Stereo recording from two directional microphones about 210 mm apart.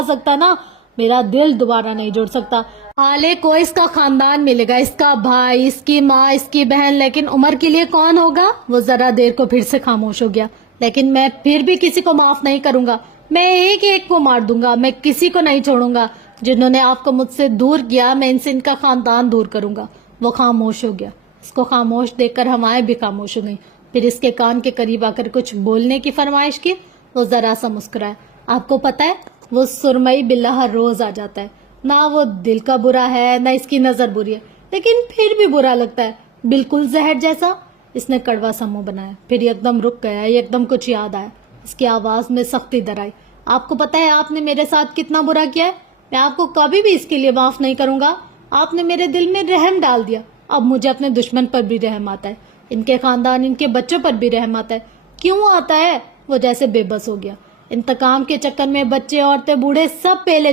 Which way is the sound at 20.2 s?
40° right (ahead or behind).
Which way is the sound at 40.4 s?
40° right (ahead or behind).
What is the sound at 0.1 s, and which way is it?
A woman's voice, 35° right (ahead or behind).